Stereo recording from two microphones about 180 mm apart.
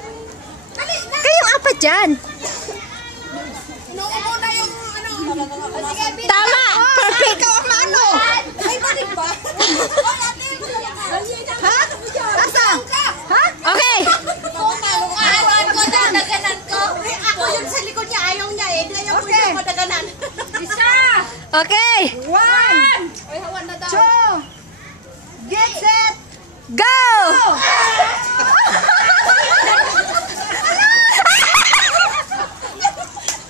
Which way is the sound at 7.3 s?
45° right (ahead or behind).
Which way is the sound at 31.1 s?
10° left (ahead or behind).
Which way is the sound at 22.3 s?
55° right (ahead or behind).